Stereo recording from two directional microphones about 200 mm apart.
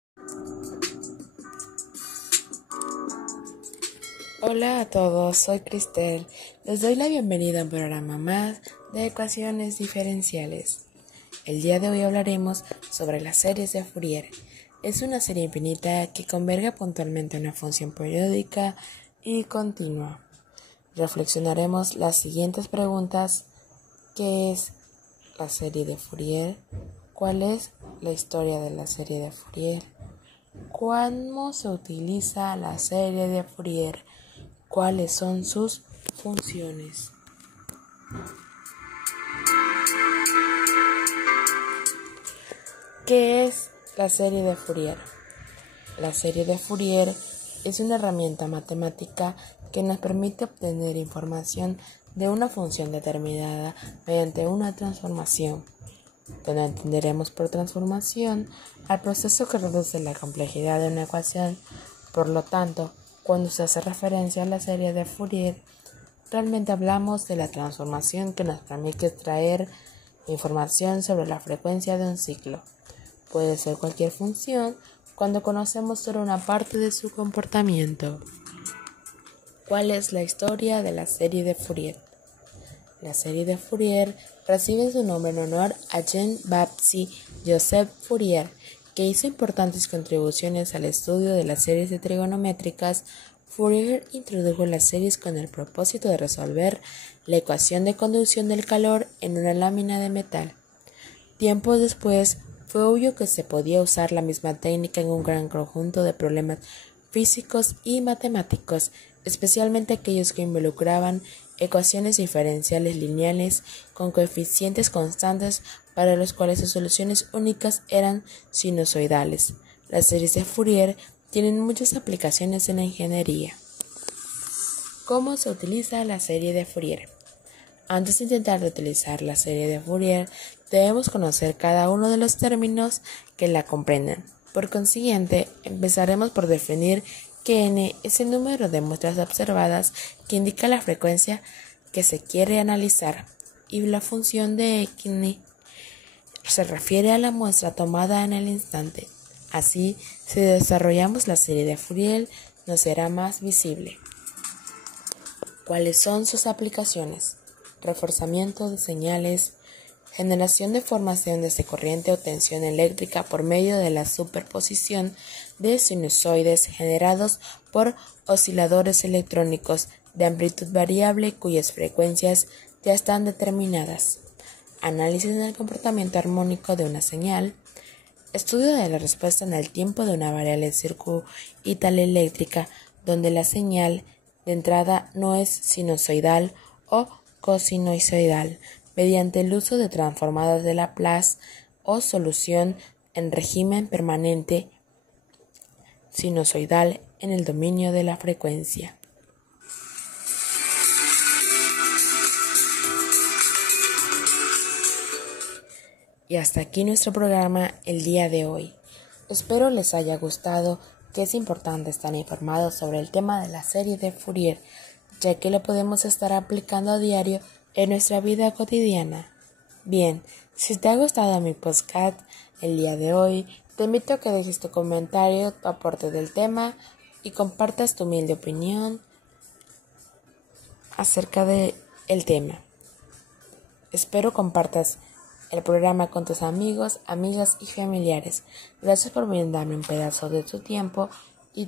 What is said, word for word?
Hola a todos, soy Cristel. Les doy la bienvenida a un programa más de ecuaciones diferenciales. El día de hoy hablaremos sobre las series de Fourier. Es una serie infinita que converge puntualmente a una función periódica y continua. Reflexionaremos las siguientes preguntas: ¿qué es la serie de Fourier? ¿Cuál es la historia de la serie de Fourier? ¿Cómo se utiliza la serie de Fourier? ¿Cuáles son sus funciones? ¿Qué es la serie de Fourier? La serie de Fourier es una herramienta matemática que nos permite obtener información de una función determinada mediante una transformación, donde entenderemos por transformación al proceso que reduce la complejidad de una ecuación. Por lo tanto, cuando se hace referencia a la serie de Fourier, realmente hablamos de la transformación que nos permite extraer información sobre la frecuencia de un ciclo. Puede ser cualquier función cuando conocemos solo una parte de su comportamiento. ¿Cuál es la historia de la serie de Fourier? La serie de Fourier recibe su nombre en honor a Jean-Baptiste Joseph Fourier, que hizo importantes contribuciones al estudio de las series de trigonométricas. Fourier introdujo las series con el propósito de resolver la ecuación de conducción del calor en una lámina de metal. Tiempo después, fue obvio que se podía usar la misma técnica en un gran conjunto de problemas físicos y matemáticos, especialmente aquellos que involucraban ecuaciones diferenciales lineales con coeficientes constantes para los cuales sus soluciones únicas eran sinusoidales. Las series de Fourier tienen muchas aplicaciones en la ingeniería. ¿Cómo se utiliza la serie de Fourier? Antes de intentar utilizar la serie de Fourier, debemos conocer cada uno de los términos que la comprenden. Por consiguiente, empezaremos por definir que n es el número de muestras observadas que indica la frecuencia que se quiere analizar, y la función de n se refiere a la muestra tomada en el instante. Así, si desarrollamos la serie de Fourier, nos será más visible. ¿Cuáles son sus aplicaciones? Reforzamiento de señales, generación de formas de ondas de corriente o tensión eléctrica por medio de la superposición de sinusoides generados por osciladores electrónicos de amplitud variable cuyas frecuencias ya están determinadas. Análisis del comportamiento armónico de una señal. Estudio de la respuesta en el tiempo de una variable circuital eléctrica donde la señal de entrada no es sinusoidal o cosinusoidal, mediante el uso de transformadas de Laplace o solución en régimen permanente sinusoidal en el dominio de la frecuencia. Y hasta aquí nuestro programa el día de hoy. Espero les haya gustado, que es importante estar informados sobre el tema de la serie de Fourier, ya que lo podemos estar aplicando a diario en nuestra vida cotidiana. Bien, si te ha gustado mi podcast el día de hoy, te invito a que dejes tu comentario, tu aporte del tema y compartas tu humilde opinión acerca del tema. Espero compartas el programa con tus amigos, amigas y familiares. Gracias por brindarme un pedazo de tu tiempo y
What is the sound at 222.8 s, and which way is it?
Speech, 15° left (ahead or behind).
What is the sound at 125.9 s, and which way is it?
A woman's voice, 30° left (ahead or behind).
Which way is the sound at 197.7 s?
25° left (ahead or behind).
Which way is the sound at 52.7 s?
30° left (ahead or behind).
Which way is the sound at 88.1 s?
25° left (ahead or behind).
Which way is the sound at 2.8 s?
25° left (ahead or behind).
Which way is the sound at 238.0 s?
30° left (ahead or behind).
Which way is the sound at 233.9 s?
30° left (ahead or behind).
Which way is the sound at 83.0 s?
20° left (ahead or behind).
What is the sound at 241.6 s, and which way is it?
Speech, 20° left (ahead or behind).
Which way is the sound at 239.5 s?
10° left (ahead or behind).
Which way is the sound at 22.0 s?
20° left (ahead or behind).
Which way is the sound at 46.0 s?
25° left (ahead or behind).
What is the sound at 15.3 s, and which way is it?
Speech, 25° left (ahead or behind).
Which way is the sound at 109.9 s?
30° left (ahead or behind).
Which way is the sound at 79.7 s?
30° left (ahead or behind).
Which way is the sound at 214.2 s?
30° left (ahead or behind).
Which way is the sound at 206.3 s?
35° left (ahead or behind).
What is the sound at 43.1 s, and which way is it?
A woman's voice, 30° left (ahead or behind).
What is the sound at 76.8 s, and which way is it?
A woman's voice, 40° left (ahead or behind).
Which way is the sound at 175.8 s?
25° left (ahead or behind).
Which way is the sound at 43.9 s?
25° left (ahead or behind).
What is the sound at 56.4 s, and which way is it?
Speech, 25° left (ahead or behind).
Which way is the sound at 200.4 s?
60° left (ahead or behind).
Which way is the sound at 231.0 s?
40° left (ahead or behind).